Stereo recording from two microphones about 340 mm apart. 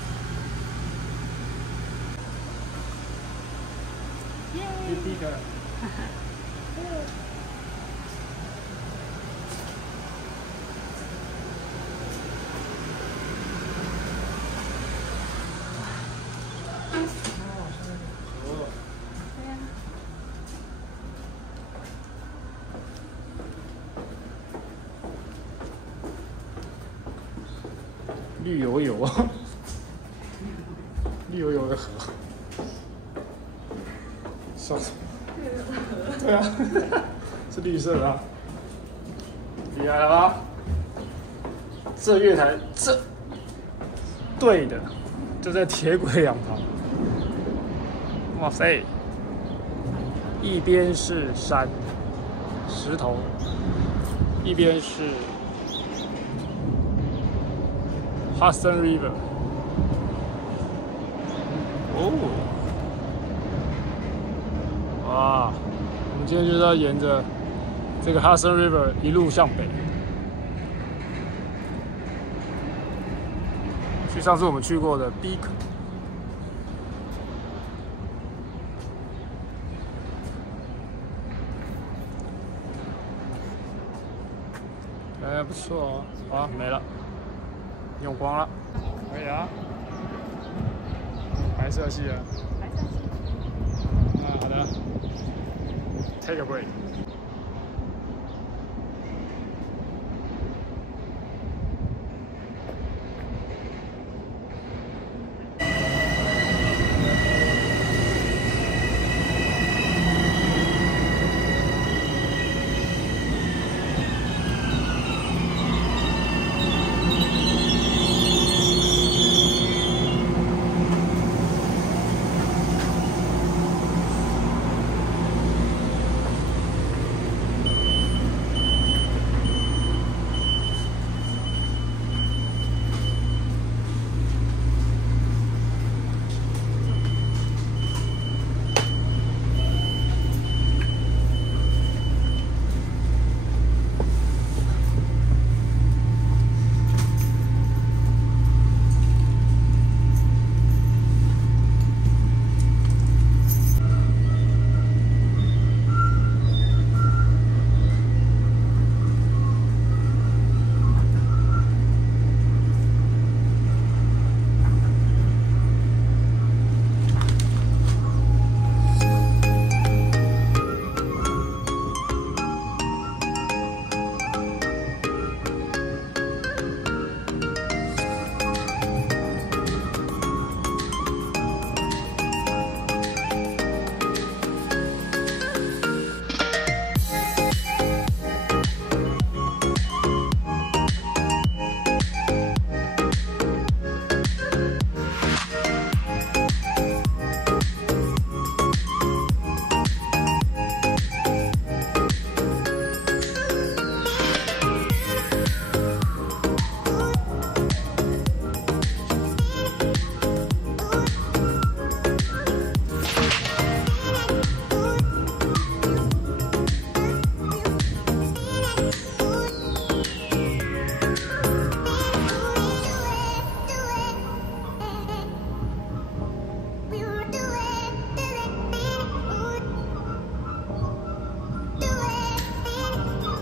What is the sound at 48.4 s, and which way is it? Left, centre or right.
Speech, centre.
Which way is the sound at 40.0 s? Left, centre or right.
Centre.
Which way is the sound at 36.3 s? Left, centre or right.
Centre.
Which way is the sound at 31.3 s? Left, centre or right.
Centre.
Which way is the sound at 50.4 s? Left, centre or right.
Centre.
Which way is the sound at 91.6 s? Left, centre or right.
Centre.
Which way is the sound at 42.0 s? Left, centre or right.
Centre.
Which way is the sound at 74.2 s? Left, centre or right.
Centre.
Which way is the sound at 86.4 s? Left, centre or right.
Centre.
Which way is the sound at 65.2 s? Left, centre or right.
Centre.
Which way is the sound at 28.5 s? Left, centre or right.
Centre.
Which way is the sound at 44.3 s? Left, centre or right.
Centre.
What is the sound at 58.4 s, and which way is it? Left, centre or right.
Speech, centre.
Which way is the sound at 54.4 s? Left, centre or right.
Centre.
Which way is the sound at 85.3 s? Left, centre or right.
Centre.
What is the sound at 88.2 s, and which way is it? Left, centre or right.
Speech, centre.